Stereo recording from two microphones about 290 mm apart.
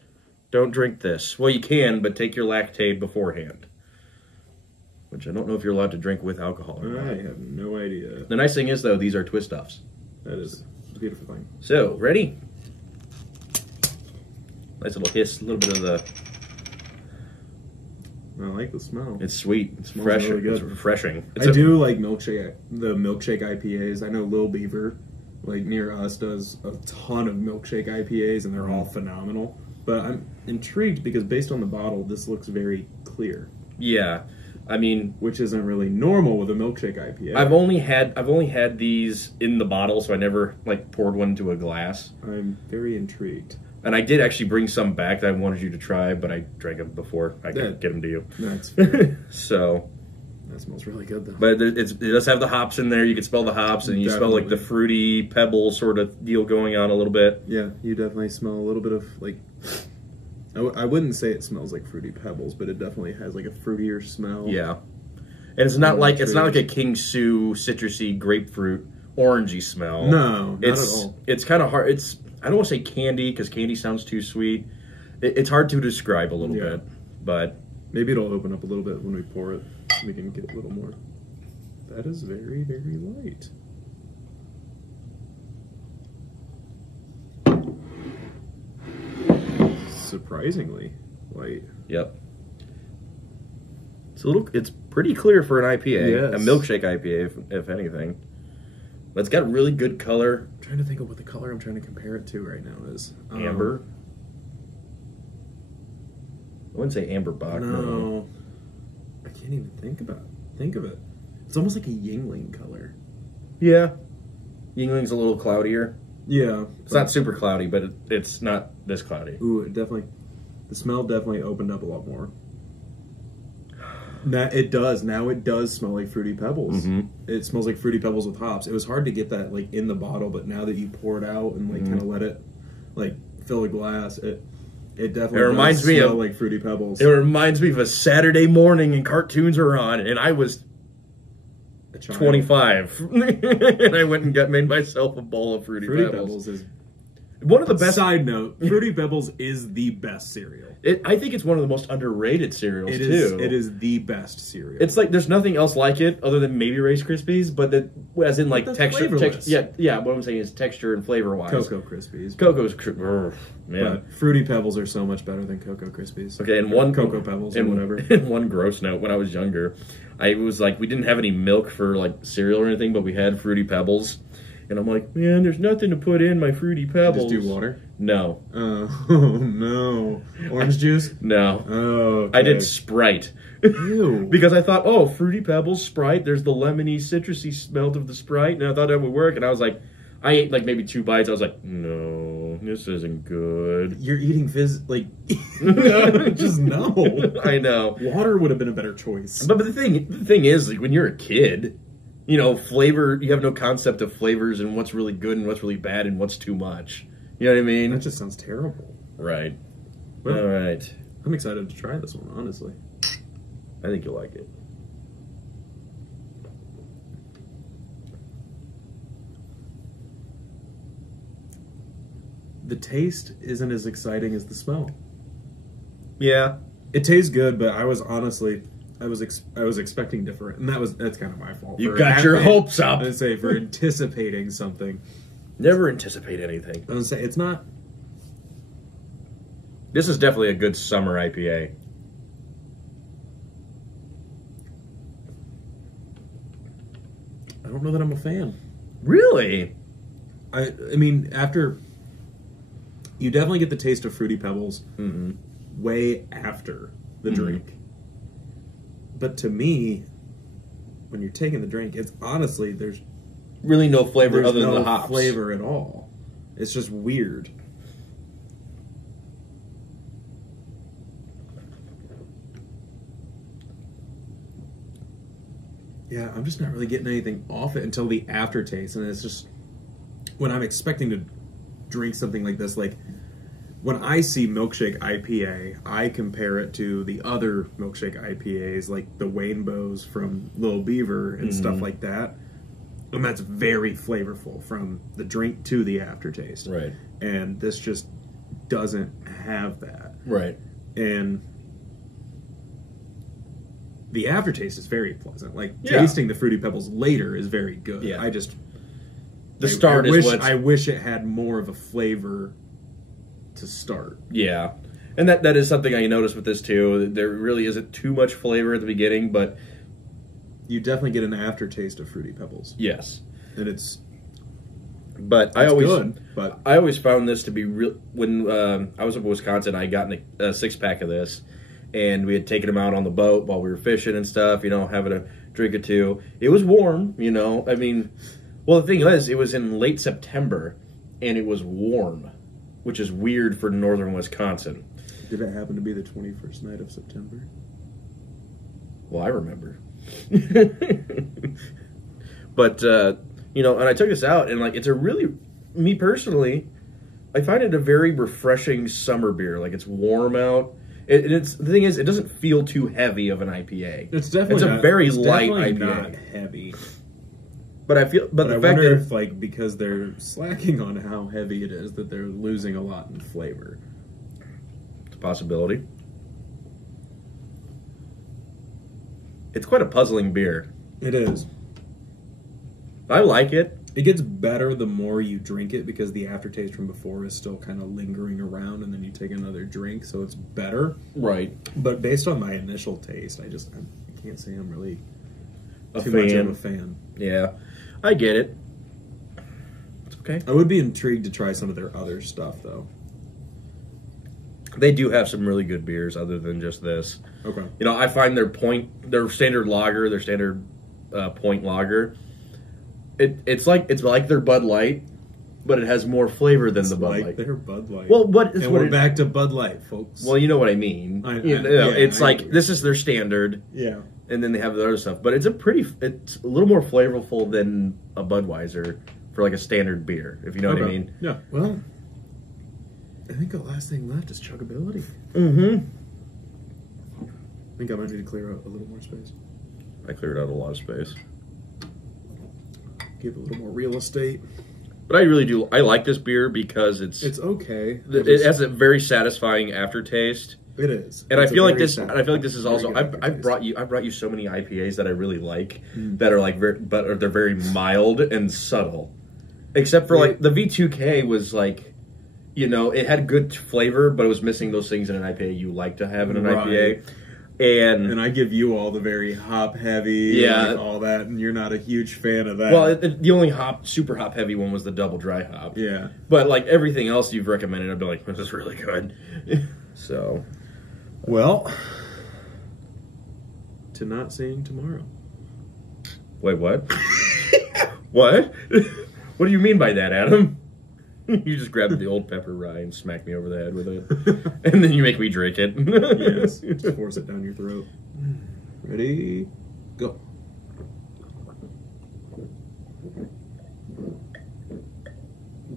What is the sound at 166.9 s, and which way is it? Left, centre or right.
Speech, centre.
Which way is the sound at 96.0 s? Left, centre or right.
Centre.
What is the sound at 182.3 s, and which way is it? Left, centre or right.
Speech, centre.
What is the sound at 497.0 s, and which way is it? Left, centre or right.
Speech, centre.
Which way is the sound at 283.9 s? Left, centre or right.
Centre.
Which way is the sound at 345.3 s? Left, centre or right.
Centre.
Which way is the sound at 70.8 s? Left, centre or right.
Centre.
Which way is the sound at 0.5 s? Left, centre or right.
Centre.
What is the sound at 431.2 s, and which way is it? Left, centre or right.
Speech, centre.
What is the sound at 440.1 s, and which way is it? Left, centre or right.
Speech, centre.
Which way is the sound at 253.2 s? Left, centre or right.
Centre.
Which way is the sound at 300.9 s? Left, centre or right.
Centre.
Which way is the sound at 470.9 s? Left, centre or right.
Centre.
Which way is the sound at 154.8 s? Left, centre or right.
Centre.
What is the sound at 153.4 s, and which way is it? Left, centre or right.
Speech, centre.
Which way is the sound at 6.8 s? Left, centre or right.
Centre.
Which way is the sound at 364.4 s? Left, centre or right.
Centre.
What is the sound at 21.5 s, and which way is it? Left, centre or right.
Speech, centre.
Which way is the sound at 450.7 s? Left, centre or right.
Centre.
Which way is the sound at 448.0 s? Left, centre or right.
Centre.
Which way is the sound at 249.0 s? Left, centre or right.
Centre.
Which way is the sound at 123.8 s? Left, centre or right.
Centre.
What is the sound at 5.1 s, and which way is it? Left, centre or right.
Speech, centre.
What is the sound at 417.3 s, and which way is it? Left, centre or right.
Speech, centre.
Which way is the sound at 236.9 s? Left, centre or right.
Centre.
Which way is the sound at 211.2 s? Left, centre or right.
Centre.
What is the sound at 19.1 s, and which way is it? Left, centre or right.
Speech, centre.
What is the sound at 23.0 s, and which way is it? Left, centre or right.
Speech, centre.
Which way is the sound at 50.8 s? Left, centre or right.
Centre.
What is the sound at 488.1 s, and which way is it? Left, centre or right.
A man's voice, centre.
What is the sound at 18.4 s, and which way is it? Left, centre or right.
Speech, centre.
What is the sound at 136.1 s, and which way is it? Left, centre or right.
Speech, centre.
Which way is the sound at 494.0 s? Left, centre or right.
Centre.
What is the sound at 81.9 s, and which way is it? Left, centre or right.
Speech, centre.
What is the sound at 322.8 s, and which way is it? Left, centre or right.
Speech, centre.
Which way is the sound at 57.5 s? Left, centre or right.
Centre.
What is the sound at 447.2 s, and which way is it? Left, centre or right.
Speech, centre.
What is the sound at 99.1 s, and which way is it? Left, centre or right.
Speech, centre.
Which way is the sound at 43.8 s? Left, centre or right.
Centre.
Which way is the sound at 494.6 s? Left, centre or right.
Centre.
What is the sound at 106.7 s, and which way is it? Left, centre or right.
Speech, centre.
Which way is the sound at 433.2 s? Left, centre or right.
Centre.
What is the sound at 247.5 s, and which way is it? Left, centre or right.
Speech, centre.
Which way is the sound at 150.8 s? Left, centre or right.
Centre.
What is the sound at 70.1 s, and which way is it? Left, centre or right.
Speech, centre.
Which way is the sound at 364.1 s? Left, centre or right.
Centre.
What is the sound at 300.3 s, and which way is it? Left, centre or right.
Speech, centre.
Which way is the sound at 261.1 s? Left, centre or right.
Centre.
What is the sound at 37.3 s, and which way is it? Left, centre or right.
Speech, centre.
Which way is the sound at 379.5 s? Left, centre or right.
Centre.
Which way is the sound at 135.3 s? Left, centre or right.
Centre.